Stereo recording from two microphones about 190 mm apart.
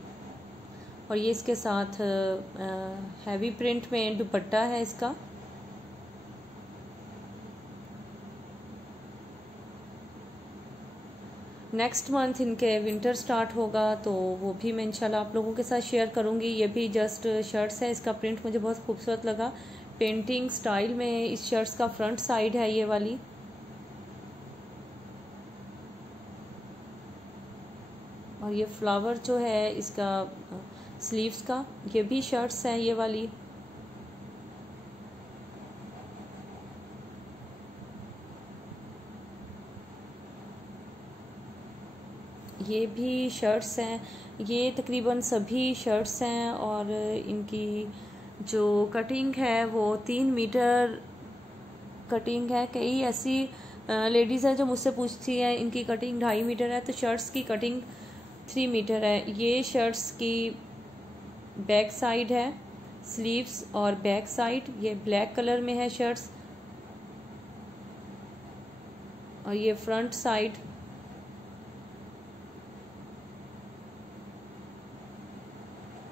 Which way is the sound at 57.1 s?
Centre (ahead or behind).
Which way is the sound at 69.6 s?
Centre (ahead or behind).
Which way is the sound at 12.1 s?
Centre (ahead or behind).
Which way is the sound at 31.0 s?
20° right (ahead or behind).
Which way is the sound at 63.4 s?
Centre (ahead or behind).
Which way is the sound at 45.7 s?
Centre (ahead or behind).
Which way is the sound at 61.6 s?
Centre (ahead or behind).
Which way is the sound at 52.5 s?
Centre (ahead or behind).